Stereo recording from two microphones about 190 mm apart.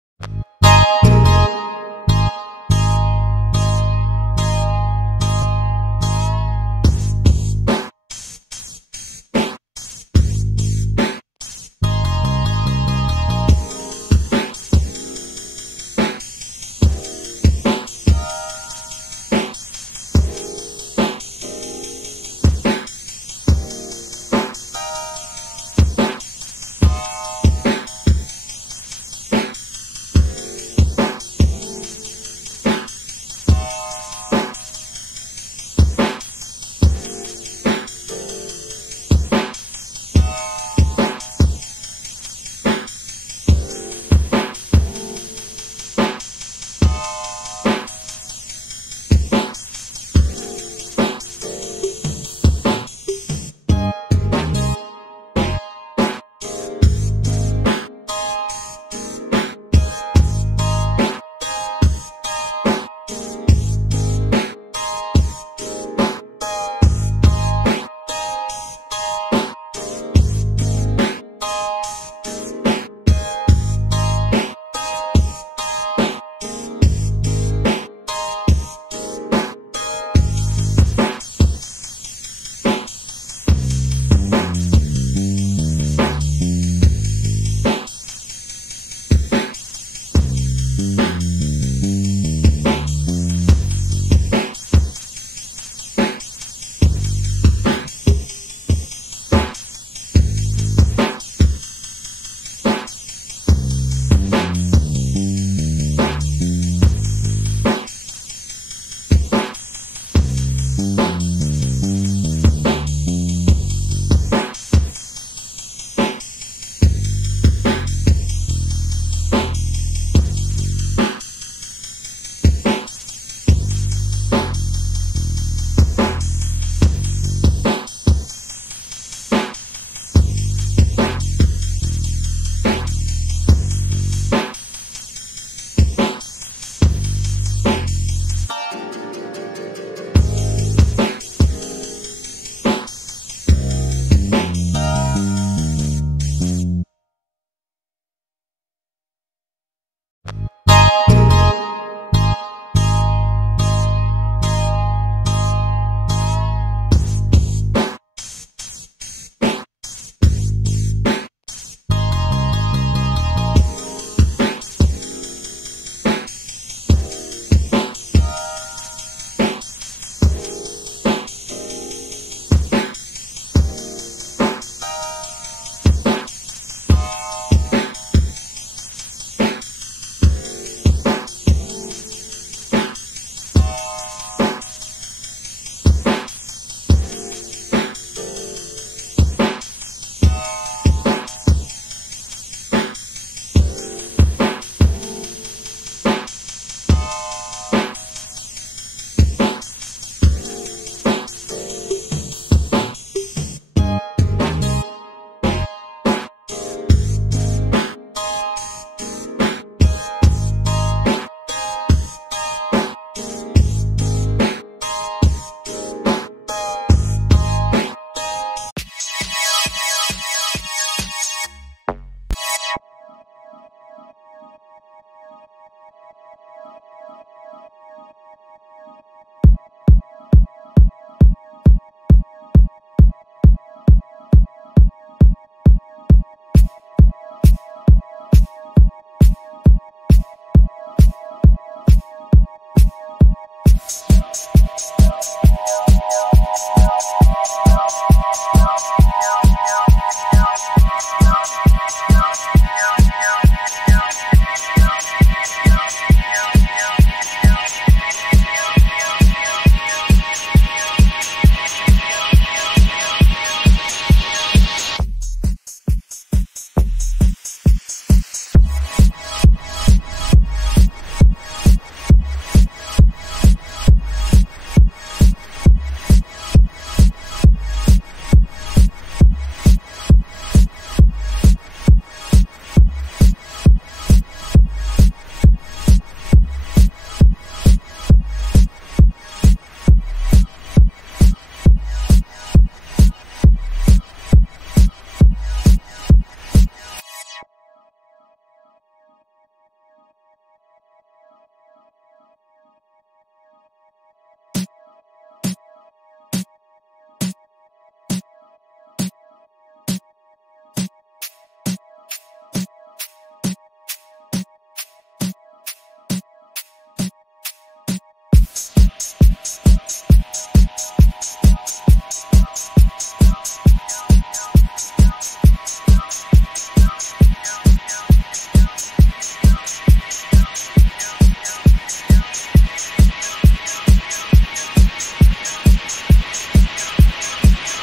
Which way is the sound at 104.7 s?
25° right (ahead or behind).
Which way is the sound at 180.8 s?
35° right (ahead or behind).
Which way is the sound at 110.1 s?
5° right (ahead or behind).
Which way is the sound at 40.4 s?
60° right (ahead or behind).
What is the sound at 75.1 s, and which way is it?
Music, 30° left (ahead or behind).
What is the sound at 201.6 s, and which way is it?
Music, 30° left (ahead or behind).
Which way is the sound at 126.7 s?
Centre (ahead or behind).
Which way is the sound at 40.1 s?
40° right (ahead or behind).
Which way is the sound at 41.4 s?
20° left (ahead or behind).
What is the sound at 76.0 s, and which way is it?
Music, 35° right (ahead or behind).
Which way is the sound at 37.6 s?
80° right.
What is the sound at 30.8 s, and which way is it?
Music, 35° right (ahead or behind).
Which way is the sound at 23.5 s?
20° left (ahead or behind).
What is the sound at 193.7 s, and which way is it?
Music, 10° right (ahead or behind).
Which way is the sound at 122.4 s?
55° left (ahead or behind).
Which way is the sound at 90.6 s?
90° left.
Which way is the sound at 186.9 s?
25° right (ahead or behind).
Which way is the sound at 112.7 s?
30° right (ahead or behind).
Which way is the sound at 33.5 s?
25° left (ahead or behind).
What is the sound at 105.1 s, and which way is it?
Music, 45° right (ahead or behind).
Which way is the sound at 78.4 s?
25° right (ahead or behind).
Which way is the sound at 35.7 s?
20° left (ahead or behind).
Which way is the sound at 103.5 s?
20° left (ahead or behind).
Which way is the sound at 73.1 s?
85° right.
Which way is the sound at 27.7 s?
90° left.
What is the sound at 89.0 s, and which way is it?
Music, 65° left (ahead or behind).